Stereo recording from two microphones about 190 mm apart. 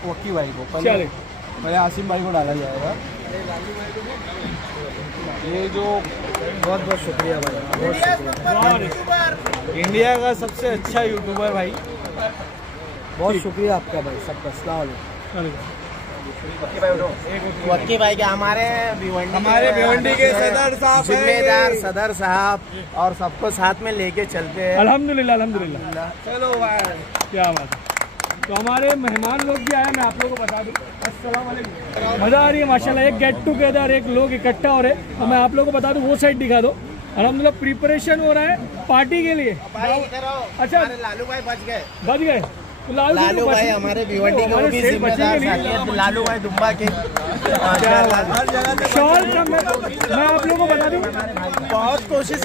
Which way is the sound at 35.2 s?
45° left (ahead or behind).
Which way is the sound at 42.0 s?
45° left (ahead or behind).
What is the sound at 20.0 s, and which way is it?
Speech, 50° right (ahead or behind).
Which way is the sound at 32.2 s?
55° left (ahead or behind).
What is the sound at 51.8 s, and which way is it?
Speech, 5° right (ahead or behind).